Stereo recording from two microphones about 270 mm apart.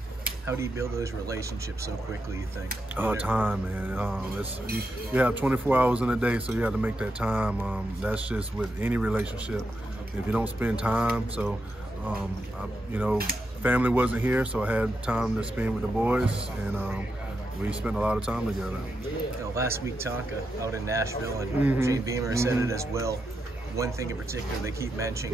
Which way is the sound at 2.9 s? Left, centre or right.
Centre.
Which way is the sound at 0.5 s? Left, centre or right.
Centre.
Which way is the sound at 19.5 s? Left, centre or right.
Centre.